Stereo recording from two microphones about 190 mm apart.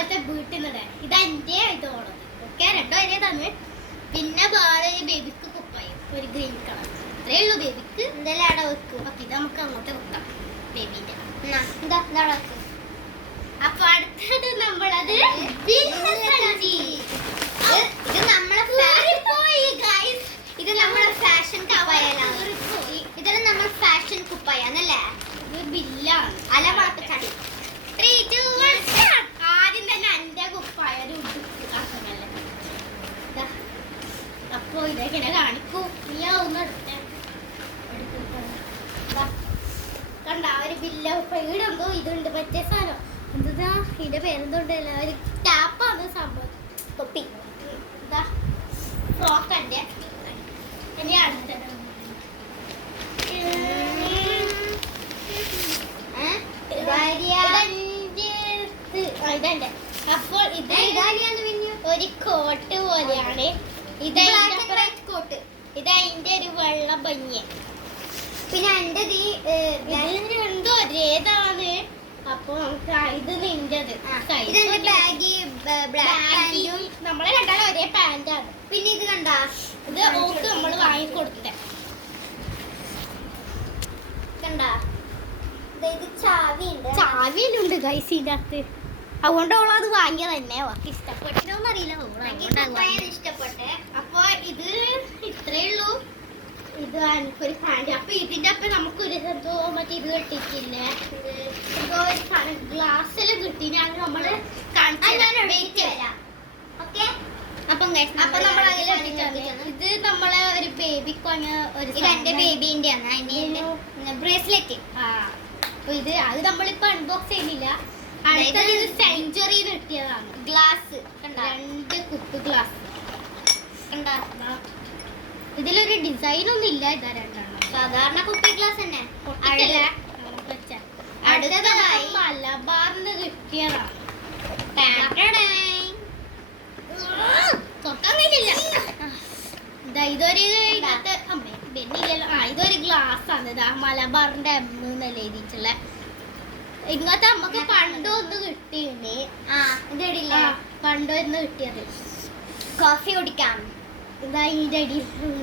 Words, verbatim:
വീട്ടിനിടെ ഇത് എൻ്റെ ഇത് ഓണത് ഓക്കെ രണ്ടോ അതിനെ തന്നെ. പിന്നെ വേറെ ബേബിക്ക് കുപ്പായും ഒരു ഗ്രീൻ കളർ ഇത്രയേ ഉള്ളൂ. ബേബിക്ക് എന്തെല്ലാം അവിടെ വെക്കും. ഓക്കെ ഇത് നമുക്ക് അങ്ങോട്ട് വെക്കാം ബേബിന്റെ. എന്താ ഇതവിടെ വെക്കും. അപ്പൊ അടുത്തത് നമ്മളത് ഇത് നമ്മളെ ഇത് നമ്മളെ ഫാഷൻ കുപ്പായാണ്. ഇതെല്ലാം നമ്മൾ ഫാഷൻ കുപ്പായാന്നല്ലേ. ഇത് ബില്ലാണ് അല വളർത്തിക്കാടി. Three to one start. ആദ്യം തന്നെ എൻ്റെ കുപ്പായ ഒരു ഉടുക്കല്ലേ. അപ്പൊ ഇതെങ്ങനെ കാണിക്കൂ. നീയാവുന്ന എടുത്തേ കണ്ട ഒരു ബില്ല ഇടുമ്പോ ഇതുണ്ട് മറ്റേ സാധനം എന്താ ഇതിന്റെ പേരെന്തോണ്ട് എല്ലാവരും ടാപ്പാണ് സംഭവം. തൊപ്പി എന്താ ഫ്രോക്കൻ്റെ ഇനി അടുത്തത് ഇതെന്റെ. അപ്പോൾ ഇത് ഒരു കോട്ട് പോലെയാണ്. ഇത് കോട്ട് ഇത് അതിന്റെ ഒരു വെള്ള ഭംഗി. പിന്നെ എൻ്റെ രണ്ടും ഒരേതാണ്. അപ്പൊ നമുക്ക് ഇത് നിന്റത് നമ്മളെ രണ്ടാളും ഒരേ പാന്റാണ്. പിന്നെ ഇത് കണ്ട ഇത് ഓക്ക് നമ്മൾ വാങ്ങിക്കൊടുത്തത് കണ്ട. ഇത് ചാവിയുണ്ട് ചാവിയുണ്ട് ഗൈസ് ഇതിന്റെ അകത്ത്. അതുകൊണ്ട് ഓള് അത് വാങ്ങിയത് തന്നെ. അവർക്ക് ഇഷ്ടപ്പെട്ടിട്ടൊന്നും അറിയില്ല. ഇഷ്ടപ്പെട്ടെ. അപ്പൊ ഇത് ഇത്രയേ ഉള്ളൂ. ഇത് എനിക്കൊരു പാൻറ്. അപ്പൊ ഇതിന്റെ ഒപ്പം നമുക്കൊരു എന്തോ മറ്റേ ഇത് കിട്ടിയിട്ടില്ലേ എന്തോ ഒരു സാധനം ഗ്ലാസ്സിൽ കിട്ടി. ഞാൻ നമ്മള് കാണിച്ചു തരാം. ഓക്കെ അപ്പൊ അപ്പൊ നമ്മൾ ഇത് നമ്മളെ ഒരു ബേബിക്ക് എന്റെ ബേബിന്റെ ആണ് ബ്രേസ്ലെറ്റ്. ആ അപ്പൊ ഇത് അത് നമ്മളിപ്പോ അൺബോക്സ് ചെയ്യുന്നില്ല. അടുത്തത് ഇത് സെഞ്ചുറിയിൽ കിട്ടിയതാണ്. ഗ്ലാസ് രണ്ട് കുപ്പി ഗ്ലാസ് കണ്ടാ. ഇതിലൊരു ഡിസൈൻ ഒന്നും ഇല്ല. ഇതാ രണ്ടെണ്ണം സാധാരണ കുപ്പി ഗ്ലാസ് തന്നെ. അടുത്തതായി മലബാറിന് കിട്ടിയതാണ്. ഇതൊരു ഇന്നത്തെ ബെന്നില്ലല്ലോ. ആ ഇതൊരു ഗ്ലാസ് ആണ്. ഇതാ മലബാറിന്റെ എന്നല്ലേ എഴുതിയിട്ടുള്ള. ഇങ്ങനത്തെ നമുക്ക് പണ്ടൊന്ന് കിട്ടിയില്ലേ. ആ ഇത് പണ്ടൊന്ന് കിട്ടിയത് കോഫി കുടിക്കാം. ഇതാ ഈ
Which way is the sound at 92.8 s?
45° left (ahead or behind).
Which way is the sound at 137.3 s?
30° left (ahead or behind).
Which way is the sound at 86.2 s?
25° left (ahead or behind).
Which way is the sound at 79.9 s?
25° left (ahead or behind).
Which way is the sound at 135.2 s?
25° left (ahead or behind).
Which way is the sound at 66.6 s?
30° left (ahead or behind).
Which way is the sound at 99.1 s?
25° left (ahead or behind).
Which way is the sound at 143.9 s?
30° left (ahead or behind).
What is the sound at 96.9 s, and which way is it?
A child's voice, 40° left (ahead or behind).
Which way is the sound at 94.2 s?
70° left (ahead or behind).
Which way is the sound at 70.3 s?
25° left (ahead or behind).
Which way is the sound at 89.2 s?
10° left (ahead or behind).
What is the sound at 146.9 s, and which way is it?
A child's voice, 25° left (ahead or behind).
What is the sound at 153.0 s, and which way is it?
A child's voice, 30° left (ahead or behind).